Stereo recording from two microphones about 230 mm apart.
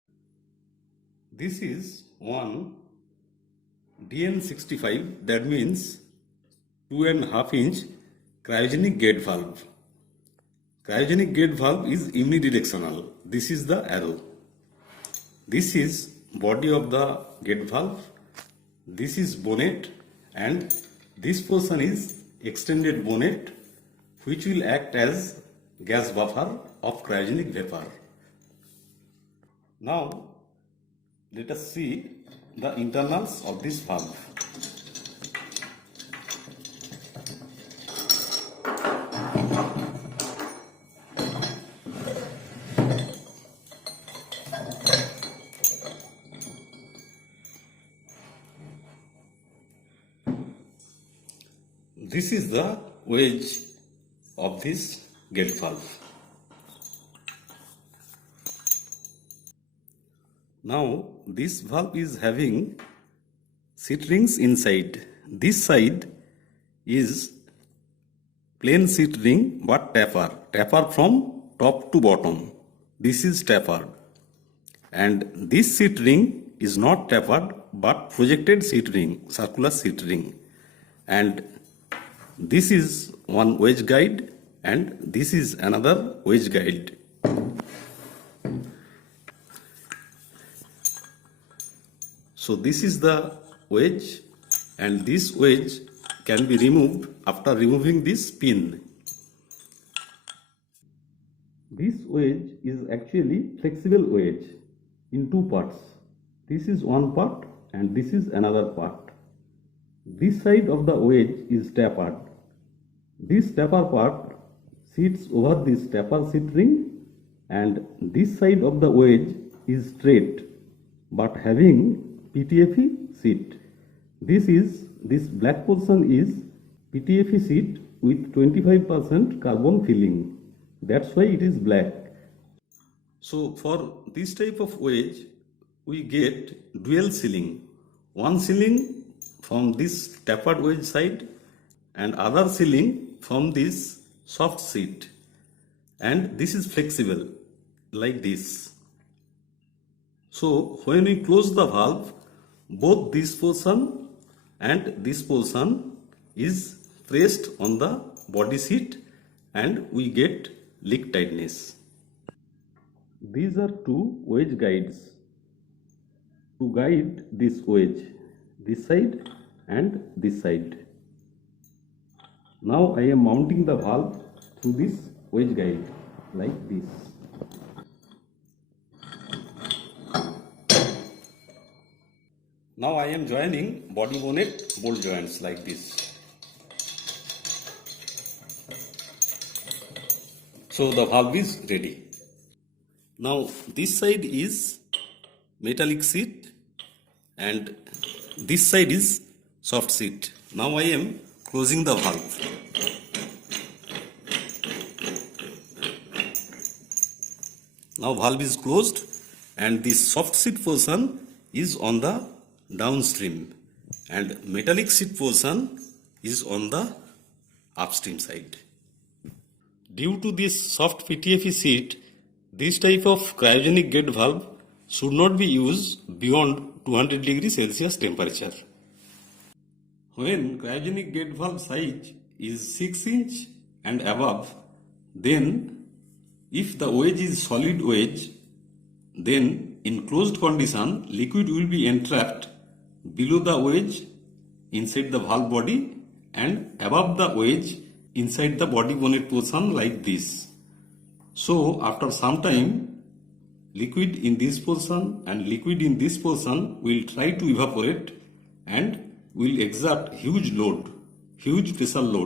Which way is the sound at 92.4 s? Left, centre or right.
Left.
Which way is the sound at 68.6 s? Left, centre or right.
Left.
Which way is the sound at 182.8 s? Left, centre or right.
Left.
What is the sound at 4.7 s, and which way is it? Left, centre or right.
A man's voice, left.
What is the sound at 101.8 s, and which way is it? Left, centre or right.
Speech, left.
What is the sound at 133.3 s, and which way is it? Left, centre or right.
Speech, left.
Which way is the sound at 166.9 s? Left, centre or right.
Left.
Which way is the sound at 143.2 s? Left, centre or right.
Left.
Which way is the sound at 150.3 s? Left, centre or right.
Left.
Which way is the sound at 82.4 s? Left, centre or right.
Left.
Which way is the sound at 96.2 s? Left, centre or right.
Left.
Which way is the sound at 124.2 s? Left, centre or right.
Left.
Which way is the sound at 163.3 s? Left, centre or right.
Left.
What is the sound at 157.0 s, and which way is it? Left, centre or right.
A man's voice, left.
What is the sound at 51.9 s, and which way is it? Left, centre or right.
A man's voice, left.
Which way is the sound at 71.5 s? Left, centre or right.
Left.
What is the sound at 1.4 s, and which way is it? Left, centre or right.
Speech, left.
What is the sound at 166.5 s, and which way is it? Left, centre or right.
Speech, left.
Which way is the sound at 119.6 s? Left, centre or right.
Left.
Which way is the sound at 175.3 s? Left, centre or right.
Left.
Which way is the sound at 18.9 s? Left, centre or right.
Left.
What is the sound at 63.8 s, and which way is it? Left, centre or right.
A man's voice, left.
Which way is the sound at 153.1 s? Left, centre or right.
Left.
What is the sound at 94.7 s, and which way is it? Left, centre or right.
A man's voice, left.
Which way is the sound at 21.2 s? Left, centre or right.
Left.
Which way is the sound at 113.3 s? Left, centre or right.
Left.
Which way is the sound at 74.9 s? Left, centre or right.
Left.